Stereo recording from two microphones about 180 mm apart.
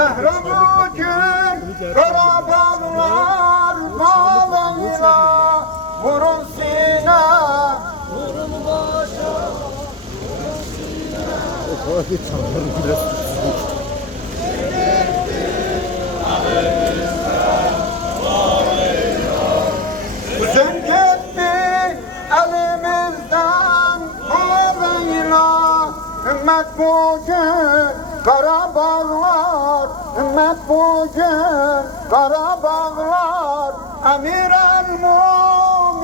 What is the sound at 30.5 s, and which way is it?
Music, 25° left (ahead or behind).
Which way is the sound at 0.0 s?
50° right (ahead or behind).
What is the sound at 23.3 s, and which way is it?
Music, 25° left (ahead or behind).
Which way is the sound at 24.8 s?
25° left (ahead or behind).